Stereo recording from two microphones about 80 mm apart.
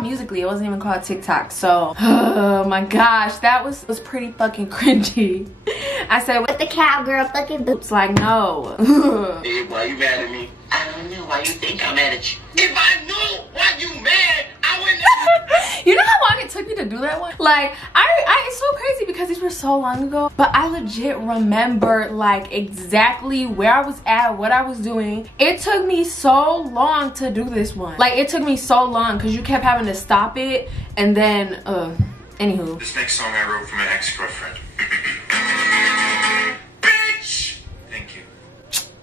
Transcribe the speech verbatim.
Musical.ly. It wasn't even called TikTok. So, oh my gosh, that was, was pretty fucking cringy. I said, with the cowgirl fucking boots. Like, no. Hey, why you mad at me? I don't know why you think I'm mad at you. If I knew why you mad, I wouldn't. You know how long it took me to do that one? Like, I, I, it's so crazy because these were so long ago, but I legit remember like exactly where I was at, what I was doing. It took me so long to do this one. Like, it took me so long because you kept having to stop it and then, uh, anywho. This next song I wrote for my ex-girlfriend.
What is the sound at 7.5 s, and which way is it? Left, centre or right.
Speech, centre.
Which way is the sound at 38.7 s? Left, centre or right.
Centre.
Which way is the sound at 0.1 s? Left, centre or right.
Centre.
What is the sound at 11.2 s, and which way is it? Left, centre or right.
A man's voice, centre.